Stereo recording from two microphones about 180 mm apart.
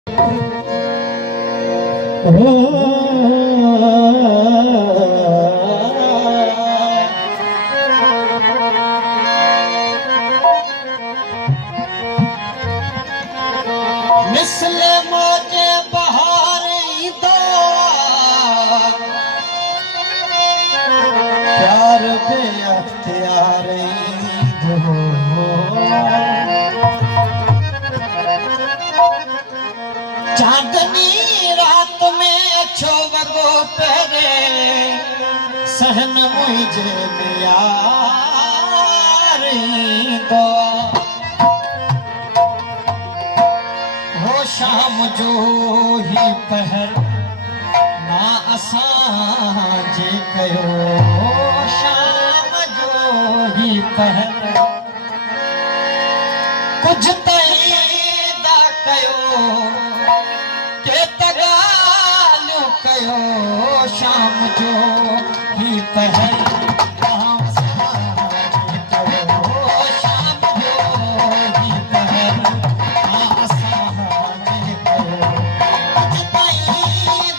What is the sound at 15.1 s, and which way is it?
Music, 60° left (ahead or behind).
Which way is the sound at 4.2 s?
55° left (ahead or behind).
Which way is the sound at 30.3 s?
55° left (ahead or behind).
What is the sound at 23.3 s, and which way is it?
Music, 60° left (ahead or behind).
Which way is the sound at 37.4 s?
55° left (ahead or behind).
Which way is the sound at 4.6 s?
55° left (ahead or behind).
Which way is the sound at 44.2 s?
60° left (ahead or behind).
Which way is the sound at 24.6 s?
60° left (ahead or behind).